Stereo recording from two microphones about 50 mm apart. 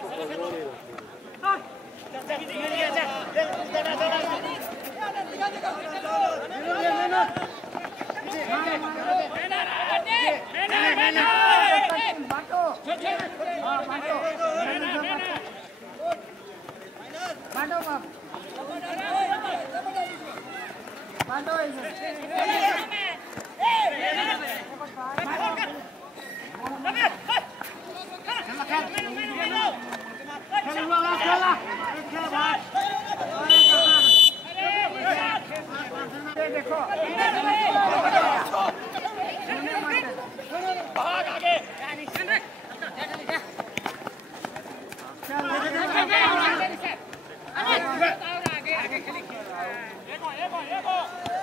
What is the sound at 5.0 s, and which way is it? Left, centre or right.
Chatter, centre.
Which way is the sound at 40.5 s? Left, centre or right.
Right.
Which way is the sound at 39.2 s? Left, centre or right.
Right.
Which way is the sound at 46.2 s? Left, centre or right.
Centre.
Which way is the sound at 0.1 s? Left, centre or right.
Centre.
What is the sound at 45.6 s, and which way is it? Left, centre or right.
Chatter, centre.